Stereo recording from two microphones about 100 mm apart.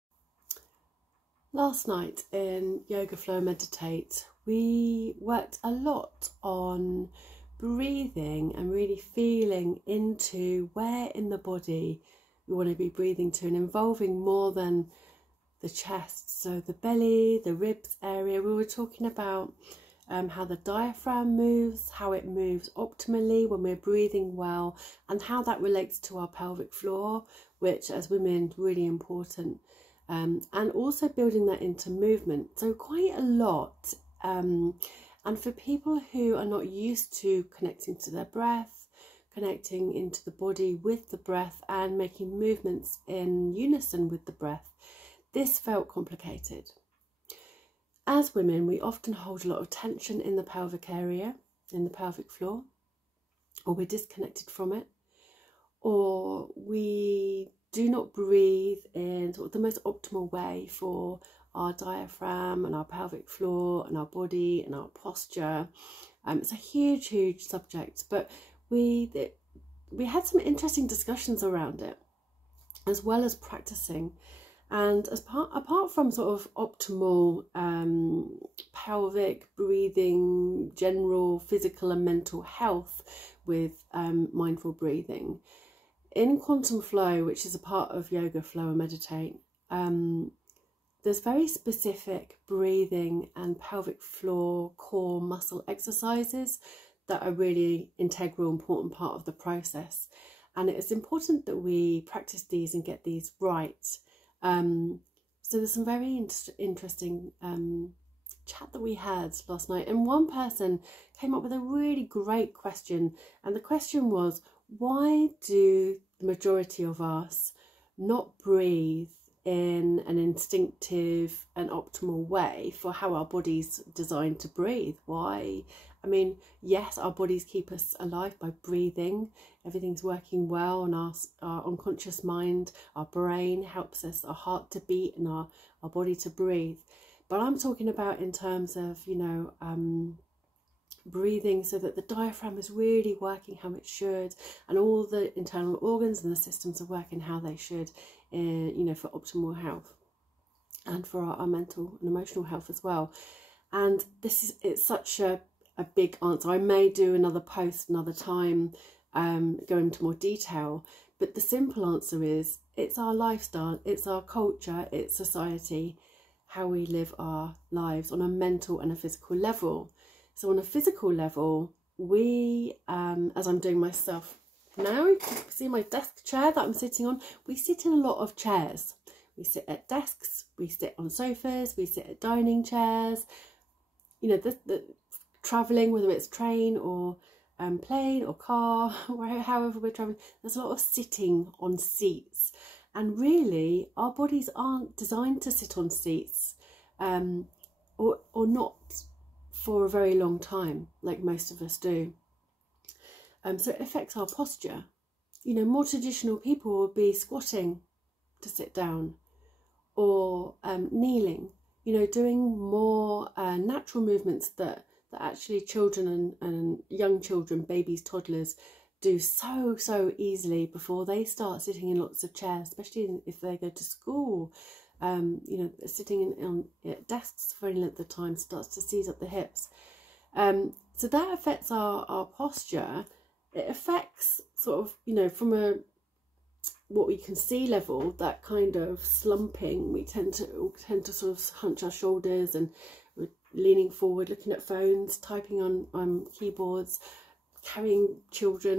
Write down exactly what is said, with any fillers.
Last night in Yoga Flow Meditate, we worked a lot on breathing and really feeling into where in the body we want to be breathing to, and involving more than the chest, so the belly, the ribs area. We were talking about um, how the diaphragm moves, how it moves optimally when we're breathing well, and how that relates to our pelvic floor, which as women really important. Um, and also building that into movement. So quite a lot. Um, and for people who are not used to connecting to their breath, connecting into the body with the breath and making movements in unison with the breath, this felt complicated. As women, we often hold a lot of tension in the pelvic area, in the pelvic floor, or we're disconnected from it, or we do not breathe in sort of the most optimal way for our diaphragm and our pelvic floor and our body and our posture. Um, it's a huge, huge subject, but we it, we had some interesting discussions around it, as well as practicing. And as part apart from sort of optimal um, pelvic breathing, general physical and mental health with um, mindful breathing, in Quantum Flow, which is a part of Yoga Flow and Meditate, um, there's very specific breathing and pelvic floor core muscle exercises that are really integral, important part of the process. And it is important that we practice these and get these right. Um, so there's some very in interesting um, chat that we had last night. And one person came up with a really great question. And the question was, why do the majority of us not breathe in an instinctive and optimal way for how our body's designed to breathe? Why? I mean, yes, our bodies keep us alive by breathing. Everything's working well, and our, our unconscious mind, our brain helps us, our heart to beat and our, our body to breathe. But I'm talking about in terms of, you know, um, breathing so that the diaphragm is really working how it should, and all the internal organs and the systems are working how they should, in, you know, for optimal health and for our, our mental and emotional health as well. And this is, it's such a, a big answer. I may do another post another time, um, go into more detail, but the simple answer is it's our lifestyle, it's our culture, it's society, how we live our lives on a mental and a physical level. So on a physical level, we, um, as I'm doing myself now, you can see my desk chair that I'm sitting on, we sit in a lot of chairs. We sit at desks, we sit on sofas, we sit at dining chairs. You know, the, the travelling, whether it's train or um, plane or car, or however we're travelling, there's a lot of sitting on seats. And really, our bodies aren't designed to sit on seats, um, or, or not for a very long time, like most of us do. Um, so it affects our posture. You know, more traditional people will be squatting to sit down, or um, kneeling, you know, doing more uh, natural movements that, that actually children and, and young children, babies, toddlers, do so, so easily before they start sitting in lots of chairs, especially if they go to school. Um, you know, sitting in, on at desks for any length of time starts to seize up the hips. Um, so that affects our, our posture. It affects sort of, you know, from a what we can see level, that kind of slumping. We tend to tend to sort of hunch our shoulders, and we're leaning forward, looking at phones, typing on, on keyboards, carrying children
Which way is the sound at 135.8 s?
15° right (ahead or behind).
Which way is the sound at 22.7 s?
20° right (ahead or behind).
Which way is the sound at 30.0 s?
20° right (ahead or behind).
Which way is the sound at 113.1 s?
15° right (ahead or behind).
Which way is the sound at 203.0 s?
20° right (ahead or behind).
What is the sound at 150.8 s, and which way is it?
Speech, 10° right (ahead or behind).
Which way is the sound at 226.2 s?
15° right (ahead or behind).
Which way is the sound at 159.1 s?
20° right (ahead or behind).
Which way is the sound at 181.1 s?
15° right (ahead or behind).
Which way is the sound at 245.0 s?
15° right (ahead or behind).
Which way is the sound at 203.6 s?
15° right (ahead or behind).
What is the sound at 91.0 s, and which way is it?
Speech, 15° right (ahead or behind).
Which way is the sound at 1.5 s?
20° right (ahead or behind).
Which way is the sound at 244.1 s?
35° right (ahead or behind).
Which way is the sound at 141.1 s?
10° right (ahead or behind).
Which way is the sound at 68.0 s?
15° right (ahead or behind).